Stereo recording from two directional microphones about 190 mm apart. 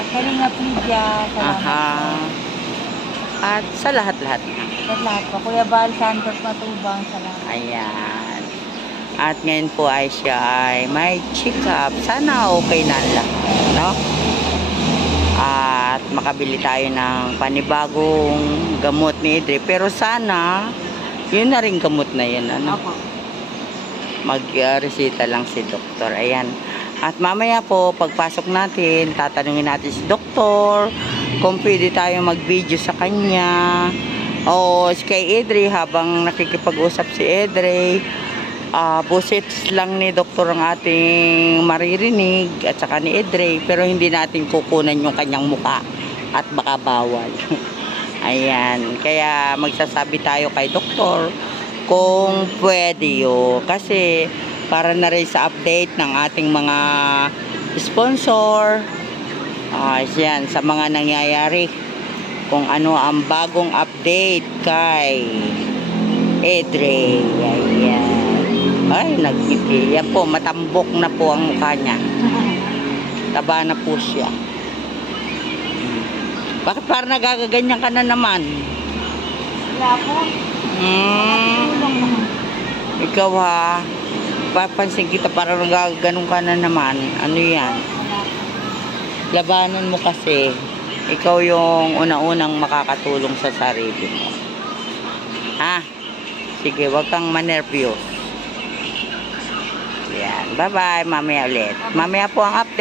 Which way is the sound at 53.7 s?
25° left (ahead or behind).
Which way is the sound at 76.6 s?
35° left (ahead or behind).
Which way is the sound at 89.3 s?
40° left (ahead or behind).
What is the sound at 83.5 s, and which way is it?
Speech, 20° left (ahead or behind).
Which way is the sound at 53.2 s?
10° left (ahead or behind).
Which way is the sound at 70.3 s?
20° left (ahead or behind).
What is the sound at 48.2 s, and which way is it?
Speech, 20° left (ahead or behind).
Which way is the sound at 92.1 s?
25° left (ahead or behind).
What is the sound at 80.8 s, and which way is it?
Speech, 35° left (ahead or behind).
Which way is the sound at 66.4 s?
35° left (ahead or behind).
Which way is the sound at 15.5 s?
10° left (ahead or behind).